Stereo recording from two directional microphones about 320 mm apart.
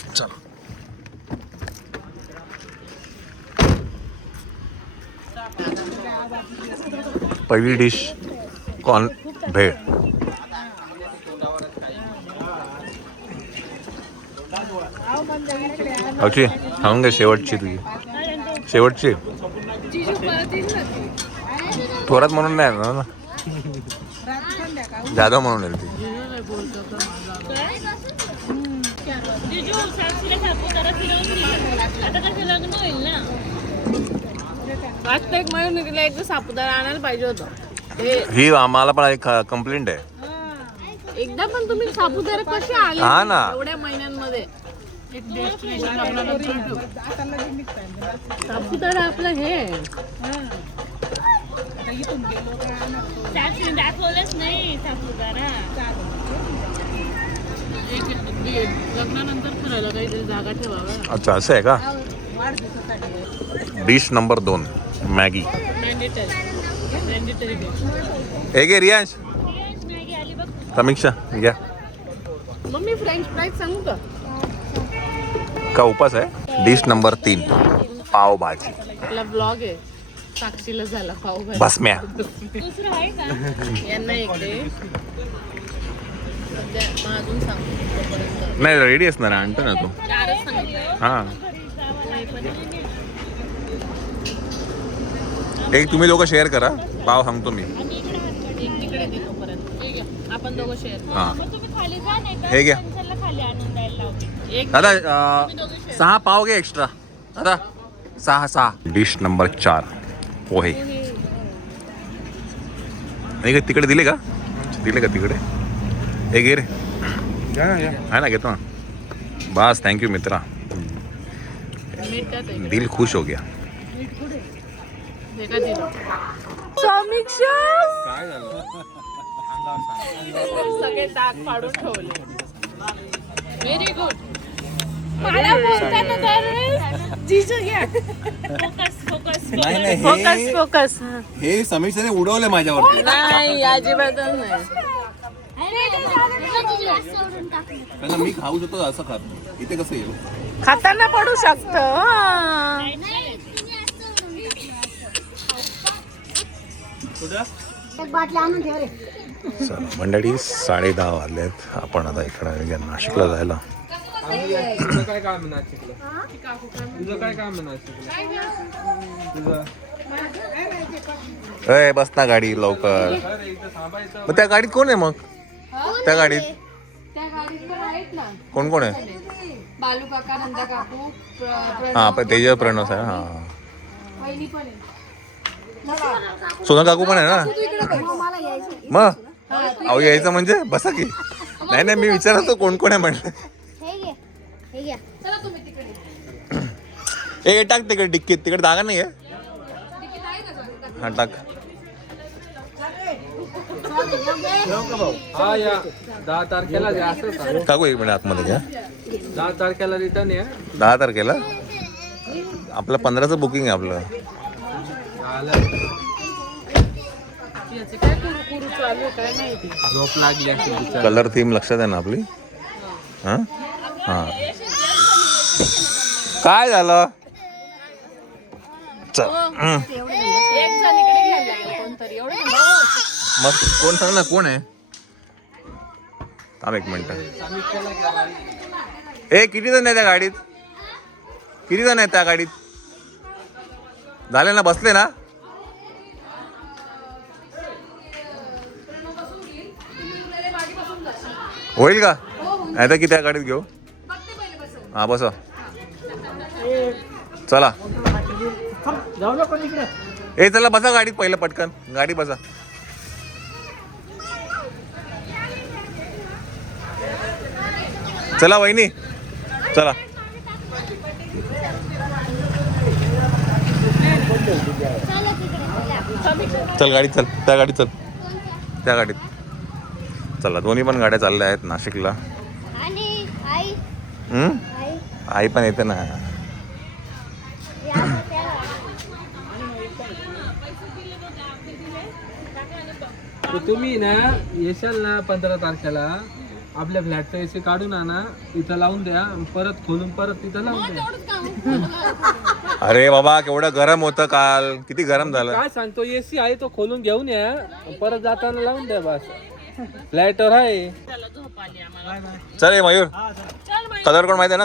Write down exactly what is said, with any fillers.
चला पहिली dish corn भेळ. अक्षय सांग काय शेवटची तुझी शेवटची थोरात म्हणून नाही ना जाधव म्हणून येईल ती. एक महिना निघायचं सापुतारा आणायला पाहिजे होतं. ही आम्हाला पण एक कंप्लेंट आहे. एकदा पण तुम्ही सापुतारा कशी आले हा ना एवढ्या महिन्यांमध्ये. सापुतारा आपलं हे दाखवलंच नाही सापुतारा. लग्नानंतर फिरायला काहीतरी जागा ठेवावा. अच्छा असं आहे का. डिश नंबर दोन मॅगी. एक आहे रियांश समीक्षा घ्या. मम्मी फ्रेंच फ्राईज सांगू का का उपास आहे. डिश नंबर तीन पावभाजी. आपला ब्लॉग आहे साक्षीला झाला पावभाजी. बसम्या दुसरं आहे का यांना इकडे सध्या अजून सांगू नाही रेडी असणार आणतो ना तू. हा एक तुम्ही लोक शेअर करा पाव सांगतो मी. आपण दोघं शेअर. हा हे घ्या दादा सहा पाव घे एक्स्ट्रा दादा सहा सहा. डिश नंबर चार पोहे. नाही का तिकडे दिले का दिले का तिकडे हे घे रे आहे ना घेतो ना बस. थँक्यू मित्रा दिल खुश हो गया. समीक्षा काय झालं सगळे दाग पाडून ठेवले. Very good. मला बोलताना तर जीजू घ्या. Focus focus focus focus. हे समीक्षाने उडवले माझ्यावर. नाही अजिबात नाही. मी खाऊ शकतो असं खात इथे कसं येईल खाताना पडू शकतं. मंडळी साडे दहा वाजलेत. आपण आता इकडे नाशिकला जायला. काय काम तुझं काय काम अय बस ना गाडी लवकर. मग त्या गाडीत कोण आहे मग त्या गाडीत त्या गाडीत पण आहेत ना. कोण कोण आहे? बालू काका, नंदा काकू, हा तेज प्रणव सर, हा वहिनी पण आहे, सोना काकू पण आहे ना. मग अहो यायचं म्हणजे बसा की. नाही नाही मी विचारतो कोण कोण आहे म्हटलं. हे टाक तिकडे डिक्कीत, तिकडे जागा नाही आहे. हा टाक. हा या दहा तारखेला काकू एक मिनिट आतमध्ये घ्या. दहा तारखेला रिटर्न आहे. दहा तारखेला आपलं पंधराचं बुकिंग आहे आपलं. झोप लागली. कलर थीम लक्षात आहे ना आपली. हा हा काय झालं? मग कोण सांग ना कोण आहे? थांब एक मिनिट. ए किती जण आहे त्या गाडीत? किती जण आहेत त्या गाडीत? झाले ना, बसले ना? होईल का? नाही तर किती त्या गाडीत घेऊ. हा बस चला. ए चला बसा गाडीत पहिलं पटकन. गाडी बसा. चला वहिनी चला. चल गाडीत चल. त्या गाडीत चल. त्या गाडीत चला. दोन्ही पण गाड्या चालल्या आहेत नाशिकला. हम्म आई पण येते ना. तुम्ही ना येशाल ना पंधरा तारखेला आपल्या फ्लॅटचा एसी काढून आणा, इथं लावून द्या, परत खोलून परत तिथं लावून द्या. अरे बाबा केवढं गरम होतं काल, किती गरम झालं. काय सांगतो, एसी आहे तो खोलून घेऊन या, परत जाताना लावून द्या. बस फ्लॅटवर आहे. चल मयूर, कलर कोण माहिती आहे ना?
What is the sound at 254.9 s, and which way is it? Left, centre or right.
A man's voice, centre.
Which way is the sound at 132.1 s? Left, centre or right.
Left.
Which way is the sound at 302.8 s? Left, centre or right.
Centre.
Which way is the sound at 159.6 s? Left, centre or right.
Centre.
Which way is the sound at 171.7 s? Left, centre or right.
Centre.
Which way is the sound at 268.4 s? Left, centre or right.
Centre.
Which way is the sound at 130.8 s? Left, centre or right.
Centre.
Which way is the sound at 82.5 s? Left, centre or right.
Left.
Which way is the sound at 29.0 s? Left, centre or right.
Left.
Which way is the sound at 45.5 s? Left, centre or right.
Left.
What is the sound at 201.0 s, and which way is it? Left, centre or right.
A man's voice, centre.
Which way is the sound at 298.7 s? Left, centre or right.
Left.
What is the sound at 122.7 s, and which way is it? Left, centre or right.
Speech, centre.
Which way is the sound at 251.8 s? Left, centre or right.
Centre.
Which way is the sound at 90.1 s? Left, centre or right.
Centre.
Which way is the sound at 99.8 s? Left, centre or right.
Centre.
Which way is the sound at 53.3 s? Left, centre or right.
Left.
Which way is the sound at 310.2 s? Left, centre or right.
Left.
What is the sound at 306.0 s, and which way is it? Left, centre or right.
Speech, left.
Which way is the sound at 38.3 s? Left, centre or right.
Centre.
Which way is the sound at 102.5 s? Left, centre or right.
Centre.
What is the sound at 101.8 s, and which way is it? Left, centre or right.
Speech, left.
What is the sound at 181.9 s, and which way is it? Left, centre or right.
A man's voice, centre.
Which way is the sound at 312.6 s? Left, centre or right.
Centre.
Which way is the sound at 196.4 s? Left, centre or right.
Centre.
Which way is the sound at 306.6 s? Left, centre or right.
Left.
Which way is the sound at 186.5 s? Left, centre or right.
Centre.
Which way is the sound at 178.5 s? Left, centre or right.
Centre.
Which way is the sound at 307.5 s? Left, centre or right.
Left.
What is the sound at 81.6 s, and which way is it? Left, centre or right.
A man's voice, centre.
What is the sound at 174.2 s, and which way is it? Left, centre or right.
Speech, centre.